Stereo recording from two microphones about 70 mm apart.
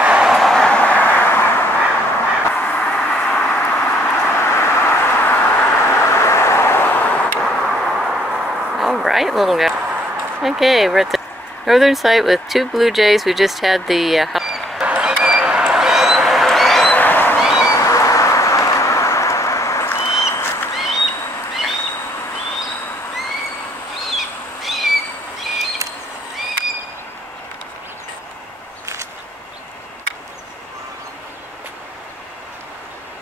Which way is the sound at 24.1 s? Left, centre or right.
Centre.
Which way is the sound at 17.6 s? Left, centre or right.
Left.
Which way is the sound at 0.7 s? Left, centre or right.
Left.